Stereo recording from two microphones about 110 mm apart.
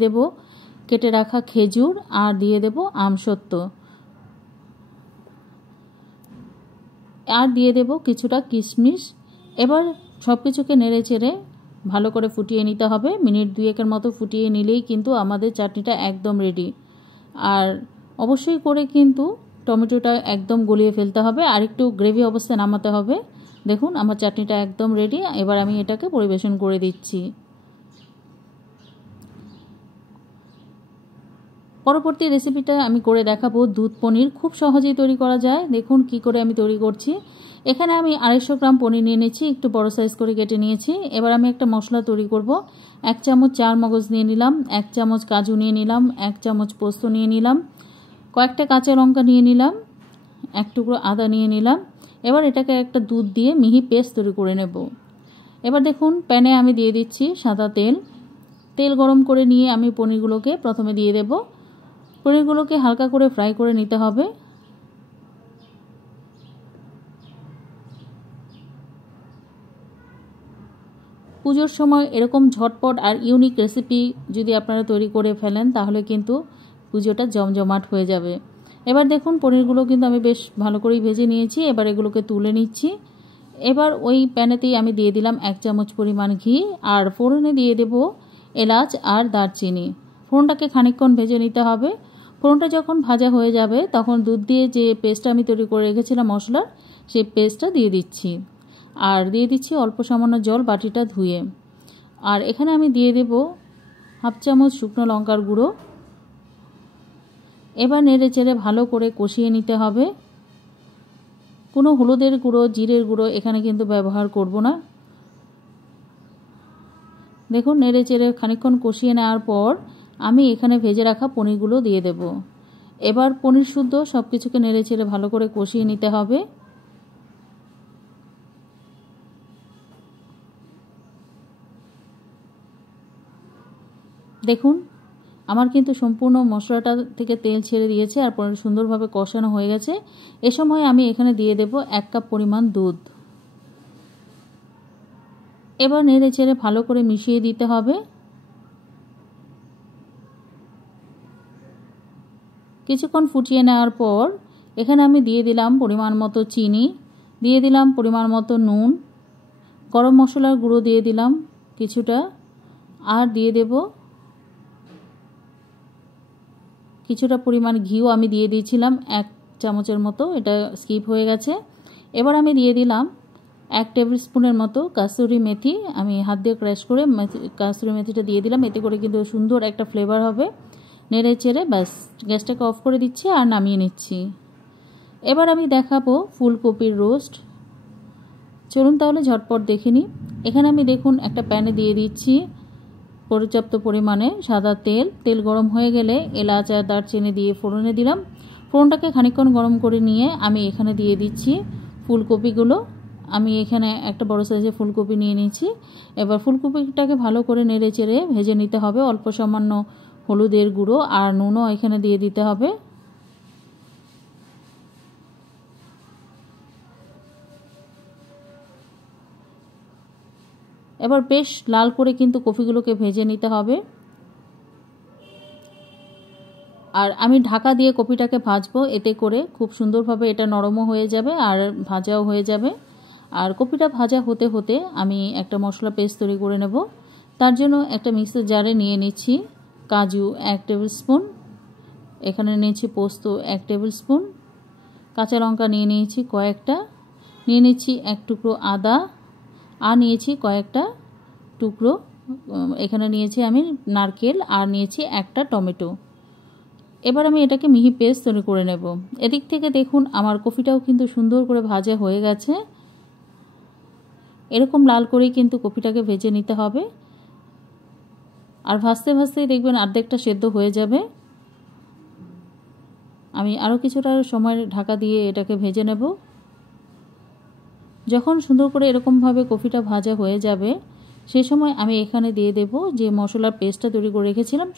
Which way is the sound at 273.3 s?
45° left (ahead or behind).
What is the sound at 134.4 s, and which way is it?
Speech, 45° left (ahead or behind).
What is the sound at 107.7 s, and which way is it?
Speech, 45° left (ahead or behind).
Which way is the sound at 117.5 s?
45° left (ahead or behind).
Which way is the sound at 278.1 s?
45° left (ahead or behind).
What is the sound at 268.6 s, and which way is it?
Speech, 45° left (ahead or behind).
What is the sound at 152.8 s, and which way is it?
Speech, 45° left (ahead or behind).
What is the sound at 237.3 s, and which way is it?
A woman's voice, 45° left (ahead or behind).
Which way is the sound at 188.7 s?
45° left (ahead or behind).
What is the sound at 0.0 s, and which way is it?
Speech, 40° left (ahead or behind).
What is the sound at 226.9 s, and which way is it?
A woman's voice, 45° left (ahead or behind).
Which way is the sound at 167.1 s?
45° left (ahead or behind).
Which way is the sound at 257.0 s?
45° left (ahead or behind).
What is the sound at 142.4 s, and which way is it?
Speech, 45° left (ahead or behind).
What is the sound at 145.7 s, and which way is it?
Speech, 45° left (ahead or behind).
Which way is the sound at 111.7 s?
45° left (ahead or behind).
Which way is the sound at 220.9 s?
45° left (ahead or behind).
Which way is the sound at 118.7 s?
45° left (ahead or behind).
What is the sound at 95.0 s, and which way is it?
Speech, 45° left (ahead or behind).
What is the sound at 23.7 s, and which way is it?
Speech, 45° left (ahead or behind).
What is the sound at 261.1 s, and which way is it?
Speech, 45° left (ahead or behind).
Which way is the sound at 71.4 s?
45° left (ahead or behind).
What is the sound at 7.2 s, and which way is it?
Speech, 45° left (ahead or behind).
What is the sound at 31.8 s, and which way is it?
Speech, 45° left (ahead or behind).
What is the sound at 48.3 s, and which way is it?
Speech, 45° left (ahead or behind).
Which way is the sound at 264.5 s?
45° left (ahead or behind).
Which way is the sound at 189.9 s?
45° left (ahead or behind).